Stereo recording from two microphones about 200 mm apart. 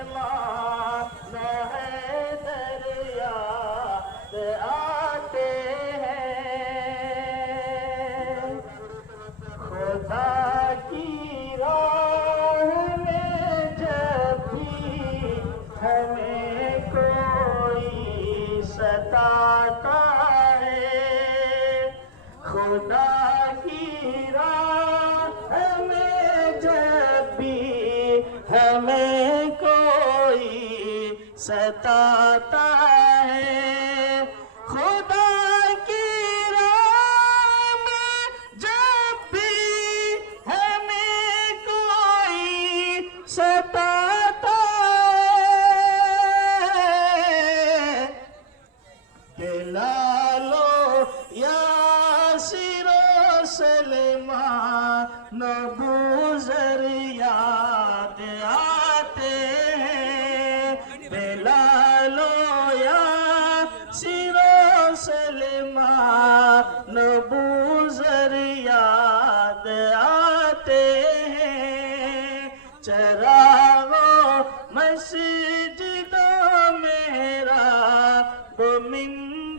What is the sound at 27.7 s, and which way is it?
Chant, 40° right (ahead or behind).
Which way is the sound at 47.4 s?
55° right (ahead or behind).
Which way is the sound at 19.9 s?
75° right (ahead or behind).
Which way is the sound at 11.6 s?
40° left (ahead or behind).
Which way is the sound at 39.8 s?
70° right (ahead or behind).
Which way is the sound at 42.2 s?
Centre (ahead or behind).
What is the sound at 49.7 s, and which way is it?
Chant, 65° right (ahead or behind).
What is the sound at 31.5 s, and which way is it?
Music, 65° right (ahead or behind).